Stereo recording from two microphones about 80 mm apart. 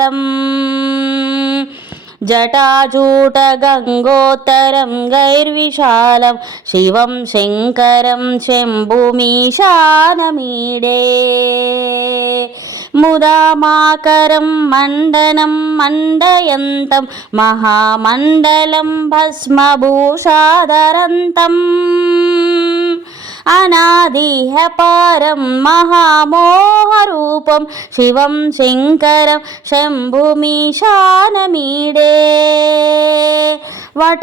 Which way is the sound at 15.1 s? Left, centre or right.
Right.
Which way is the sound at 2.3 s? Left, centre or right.
Right.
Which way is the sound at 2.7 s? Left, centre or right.
Right.